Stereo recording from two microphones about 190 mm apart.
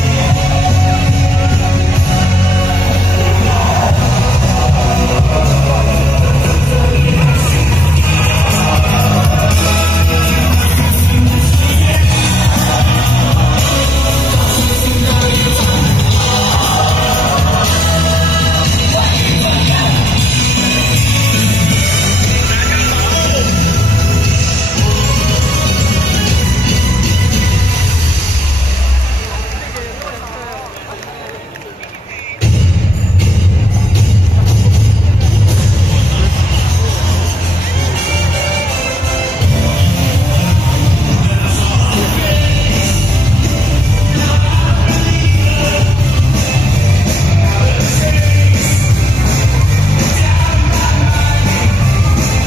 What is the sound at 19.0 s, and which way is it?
Music, 70° left (ahead or behind).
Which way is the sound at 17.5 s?
45° left (ahead or behind).